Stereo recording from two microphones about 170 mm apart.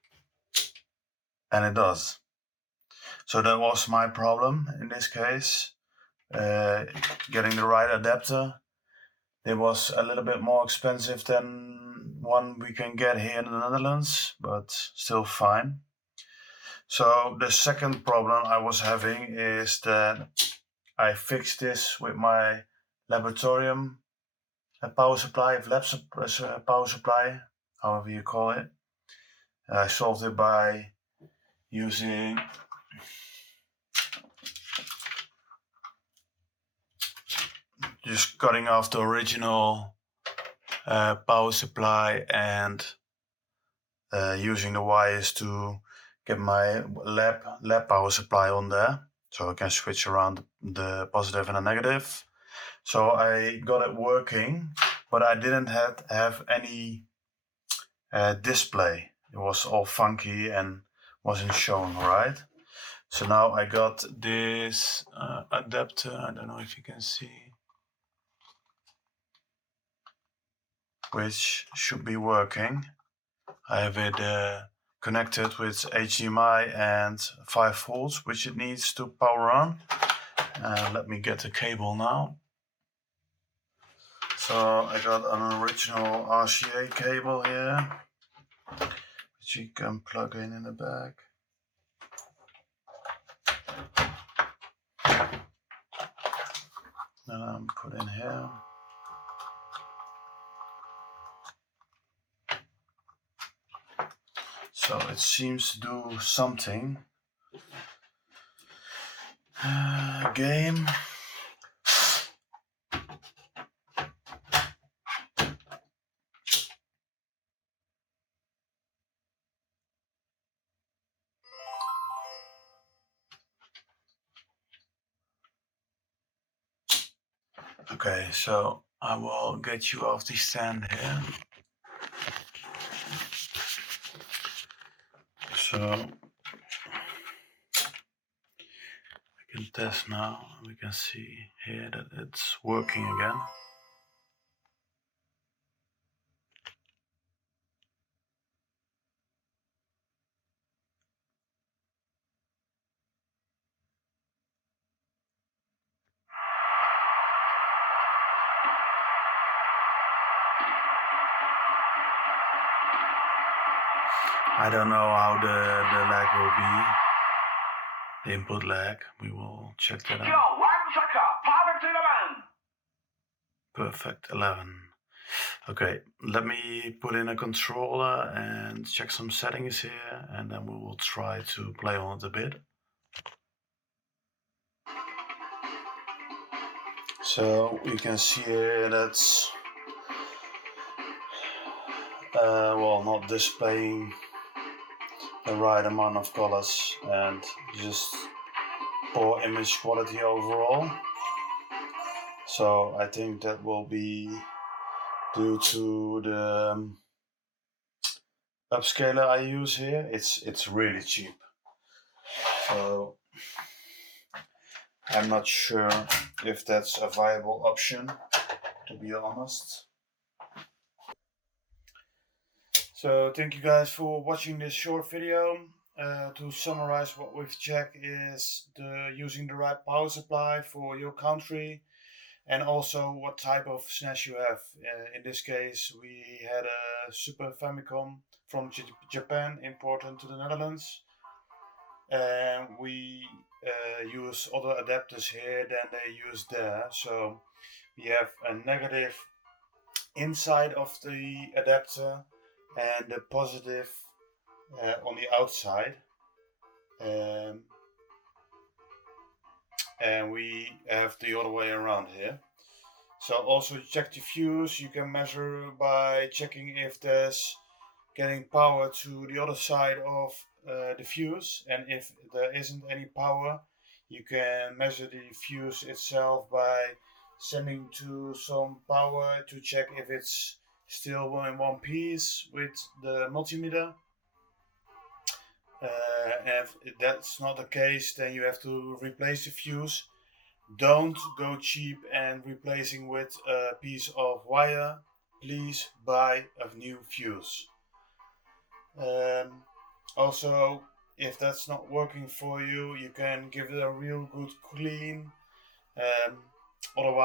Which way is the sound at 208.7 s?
35° right (ahead or behind).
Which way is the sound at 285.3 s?
50° right (ahead or behind).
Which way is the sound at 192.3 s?
35° right (ahead or behind).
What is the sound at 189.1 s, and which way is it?
Music, 25° right (ahead or behind).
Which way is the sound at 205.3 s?
45° right (ahead or behind).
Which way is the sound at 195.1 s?
35° right (ahead or behind).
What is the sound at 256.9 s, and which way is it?
Music, 55° right (ahead or behind).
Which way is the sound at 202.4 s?
35° right (ahead or behind).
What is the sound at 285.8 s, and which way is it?
Speech, 50° right (ahead or behind).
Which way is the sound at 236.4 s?
45° right (ahead or behind).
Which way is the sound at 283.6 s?
50° right (ahead or behind).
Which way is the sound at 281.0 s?
55° right (ahead or behind).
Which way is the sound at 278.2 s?
65° right (ahead or behind).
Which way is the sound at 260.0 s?
50° right (ahead or behind).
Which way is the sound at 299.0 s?
55° right (ahead or behind).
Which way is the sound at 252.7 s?
45° right (ahead or behind).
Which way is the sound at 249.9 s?
50° right (ahead or behind).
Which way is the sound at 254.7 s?
60° right (ahead or behind).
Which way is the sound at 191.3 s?
40° right (ahead or behind).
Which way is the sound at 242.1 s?
50° right (ahead or behind).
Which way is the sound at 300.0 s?
55° right (ahead or behind).